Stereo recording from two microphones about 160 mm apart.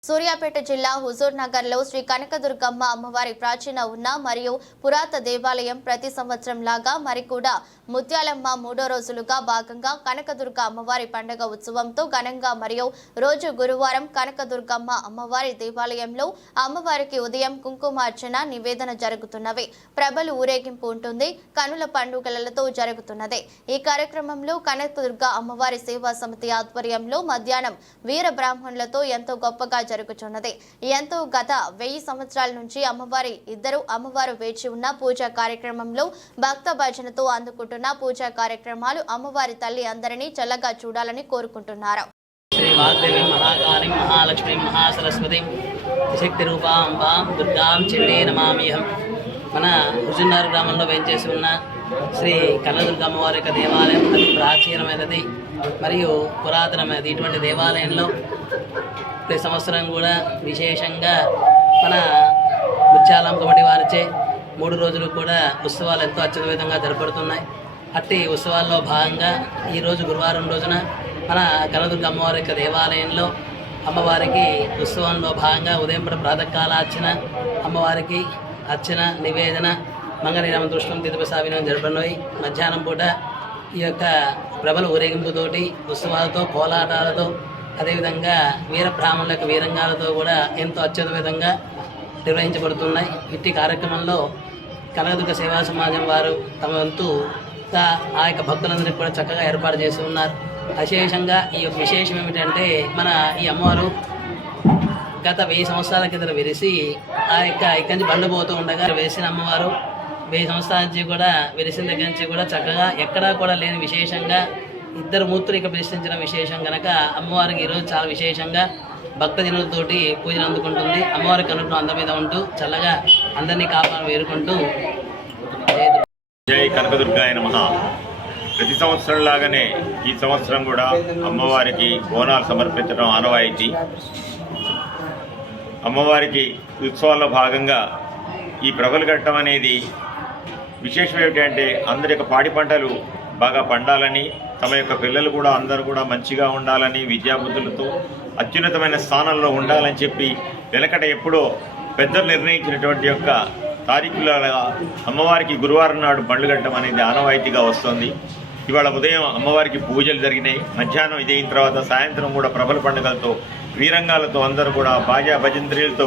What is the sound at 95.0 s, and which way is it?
Speech, 20° left (ahead or behind).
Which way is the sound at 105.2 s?
20° left (ahead or behind).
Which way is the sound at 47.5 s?
20° left (ahead or behind).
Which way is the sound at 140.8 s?
15° left (ahead or behind).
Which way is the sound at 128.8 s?
15° left (ahead or behind).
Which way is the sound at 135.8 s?
15° left (ahead or behind).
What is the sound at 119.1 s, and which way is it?
A man's voice, 15° left (ahead or behind).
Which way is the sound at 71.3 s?
20° left (ahead or behind).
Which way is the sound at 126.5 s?
10° left (ahead or behind).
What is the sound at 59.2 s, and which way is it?
Speech, 20° left (ahead or behind).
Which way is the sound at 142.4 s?
10° left (ahead or behind).